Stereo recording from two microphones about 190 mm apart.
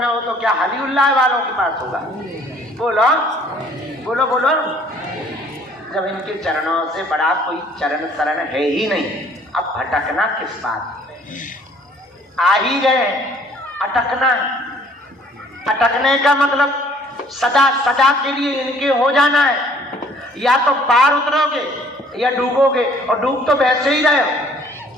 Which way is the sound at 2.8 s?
Centre (ahead or behind).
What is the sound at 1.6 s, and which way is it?
A man's voice, centre (ahead or behind).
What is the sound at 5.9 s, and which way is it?
A man's voice, centre (ahead or behind).